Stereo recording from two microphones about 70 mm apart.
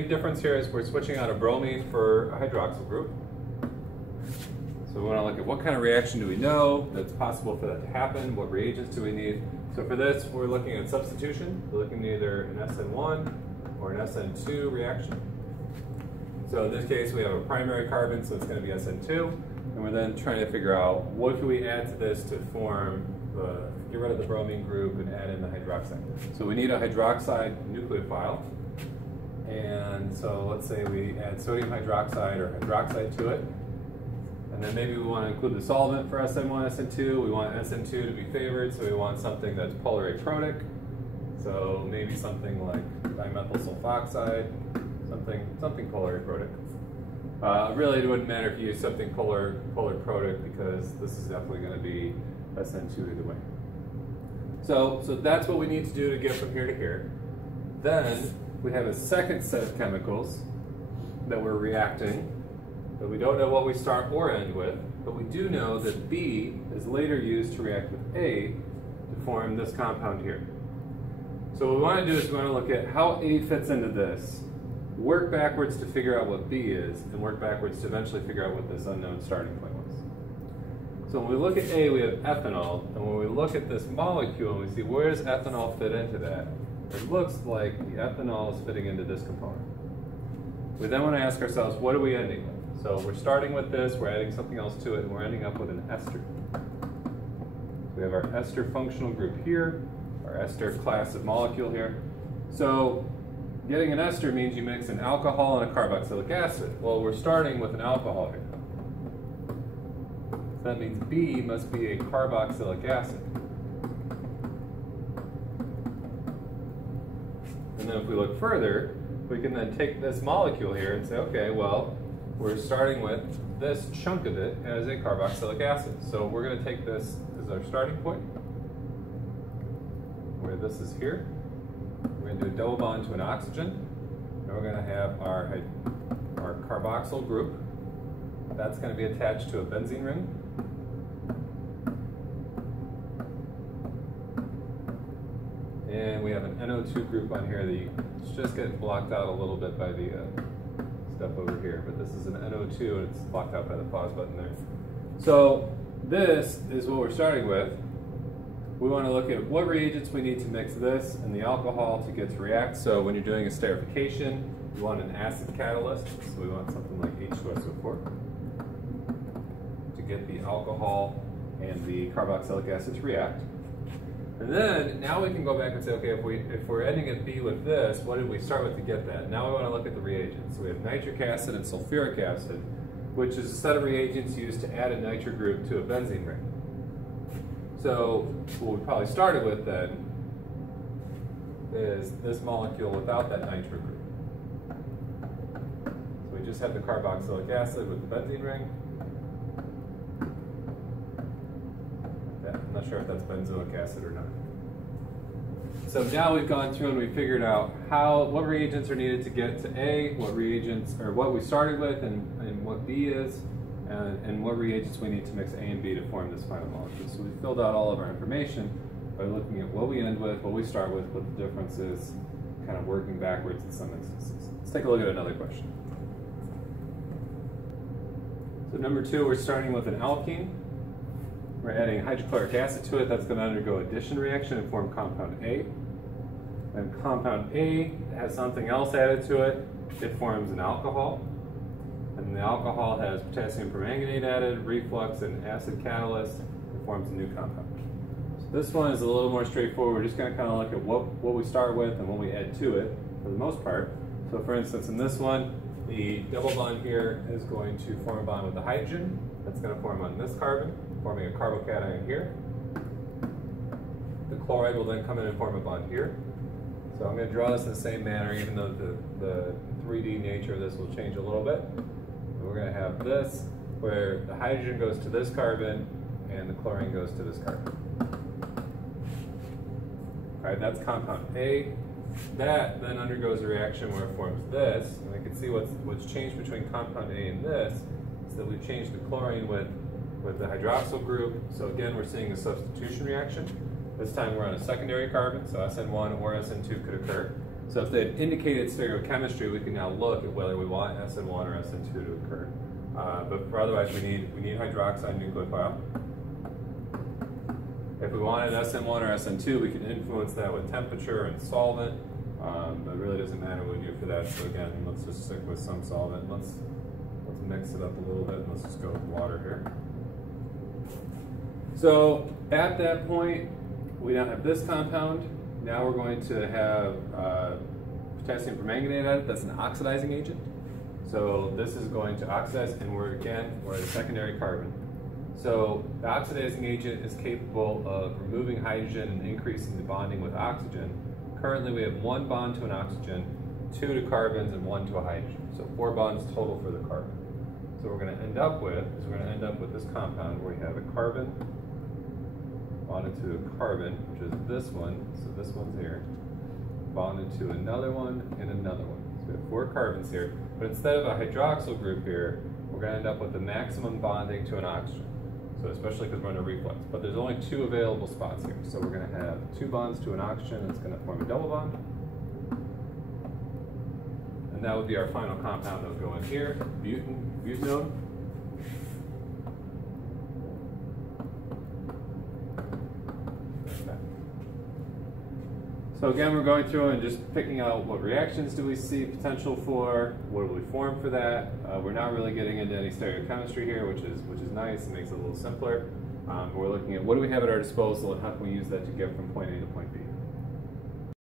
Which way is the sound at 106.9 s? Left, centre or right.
Right.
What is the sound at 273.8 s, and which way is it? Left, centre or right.
Speech, centre.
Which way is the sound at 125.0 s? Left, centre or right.
Centre.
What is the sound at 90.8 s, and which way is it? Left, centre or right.
Speech, right.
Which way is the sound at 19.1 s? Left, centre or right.
Right.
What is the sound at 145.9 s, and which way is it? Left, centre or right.
Speech, centre.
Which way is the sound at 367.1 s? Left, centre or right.
Centre.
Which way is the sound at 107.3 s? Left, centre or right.
Centre.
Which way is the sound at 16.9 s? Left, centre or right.
Right.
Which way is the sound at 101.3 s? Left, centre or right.
Right.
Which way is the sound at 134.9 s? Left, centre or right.
Centre.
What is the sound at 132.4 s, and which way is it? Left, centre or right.
Speech, centre.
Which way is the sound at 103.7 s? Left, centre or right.
Right.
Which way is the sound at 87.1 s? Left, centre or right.
Centre.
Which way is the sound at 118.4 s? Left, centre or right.
Right.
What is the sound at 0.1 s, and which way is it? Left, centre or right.
Speech, centre.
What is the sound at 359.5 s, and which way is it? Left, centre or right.
Speech, centre.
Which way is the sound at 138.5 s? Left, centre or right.
Centre.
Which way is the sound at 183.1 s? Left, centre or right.
Right.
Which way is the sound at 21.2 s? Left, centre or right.
Right.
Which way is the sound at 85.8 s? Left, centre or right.
Right.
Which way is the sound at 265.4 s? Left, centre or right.
Right.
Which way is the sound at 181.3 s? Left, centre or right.
Right.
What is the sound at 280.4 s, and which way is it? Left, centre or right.
A man's voice, right.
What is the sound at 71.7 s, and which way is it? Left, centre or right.
A man's voice, right.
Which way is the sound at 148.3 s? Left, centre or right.
Centre.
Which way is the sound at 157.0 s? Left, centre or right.
Right.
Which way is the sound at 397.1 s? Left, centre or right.
Right.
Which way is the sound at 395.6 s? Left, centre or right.
Right.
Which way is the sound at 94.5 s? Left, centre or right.
Centre.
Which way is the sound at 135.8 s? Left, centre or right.
Centre.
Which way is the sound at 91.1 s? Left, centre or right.
Right.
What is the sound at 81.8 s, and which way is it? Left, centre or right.
Speech, centre.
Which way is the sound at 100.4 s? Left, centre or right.
Centre.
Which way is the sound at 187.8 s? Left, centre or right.
Right.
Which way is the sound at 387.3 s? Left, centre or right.
Right.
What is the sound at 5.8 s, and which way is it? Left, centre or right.
Speech, left.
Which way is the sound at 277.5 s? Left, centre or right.
Centre.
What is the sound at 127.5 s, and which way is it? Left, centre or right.
Speech, centre.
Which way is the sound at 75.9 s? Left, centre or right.
Right.